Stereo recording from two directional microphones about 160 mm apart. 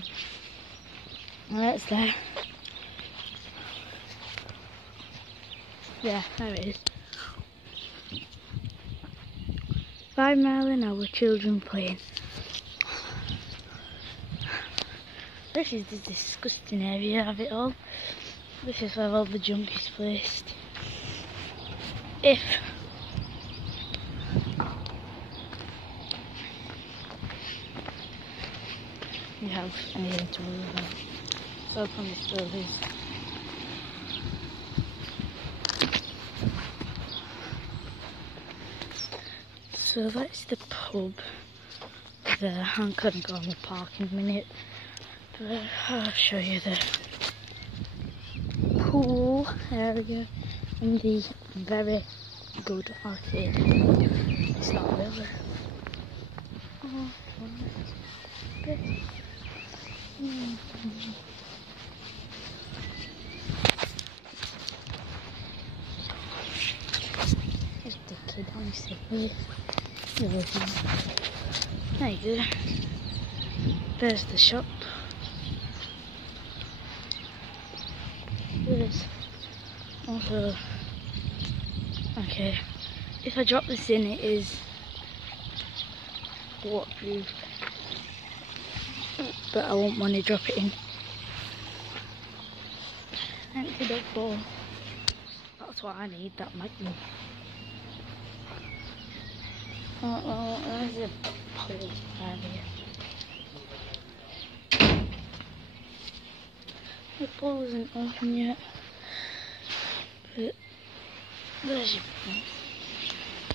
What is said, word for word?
That's there. Yeah, there it is. Five mile an hour, children playing. This is the disgusting area of it all. This is where all the junk is placed. If you have anything to worry about. So from this building. So that's the pub there. I'm gonna go on the park in a minute, but I'll show you the pool area in the very good arcade. It's not really. Oh, mm-hmm. There's the kid on his seat. There you go. There's the shop. There's also. Okay. If I drop this in, it is waterproof, but I won't want to drop it in. Empty dog ball. That's what I need. That magnum. Oh, oh, there's a pool area. The pool isn't open yet, but there's your pool.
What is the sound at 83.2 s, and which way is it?
Speech, 5° left (ahead or behind).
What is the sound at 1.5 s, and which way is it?
Speech, 30° left (ahead or behind).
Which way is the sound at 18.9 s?
25° left (ahead or behind).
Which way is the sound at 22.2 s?
10° left (ahead or behind).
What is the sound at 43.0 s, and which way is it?
Speech, 20° left (ahead or behind).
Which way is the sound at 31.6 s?
10° left (ahead or behind).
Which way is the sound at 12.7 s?
25° left (ahead or behind).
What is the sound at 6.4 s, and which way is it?
Speech, 5° left (ahead or behind).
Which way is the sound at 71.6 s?
10° left (ahead or behind).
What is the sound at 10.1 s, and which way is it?
A woman's voice, 10° left (ahead or behind).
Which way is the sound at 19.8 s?
35° left (ahead or behind).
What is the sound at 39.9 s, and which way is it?
A woman's voice, 10° left (ahead or behind).